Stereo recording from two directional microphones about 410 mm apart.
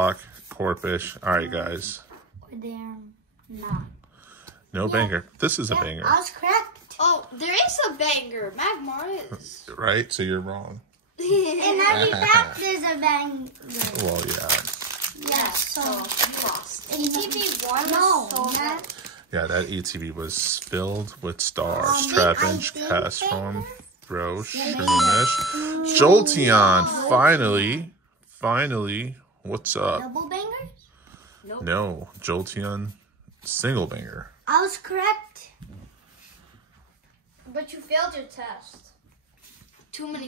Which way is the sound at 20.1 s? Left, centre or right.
Centre.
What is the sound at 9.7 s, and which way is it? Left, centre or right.
Speech, centre.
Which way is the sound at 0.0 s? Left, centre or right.
Centre.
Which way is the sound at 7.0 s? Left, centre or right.
Centre.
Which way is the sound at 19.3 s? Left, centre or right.
Centre.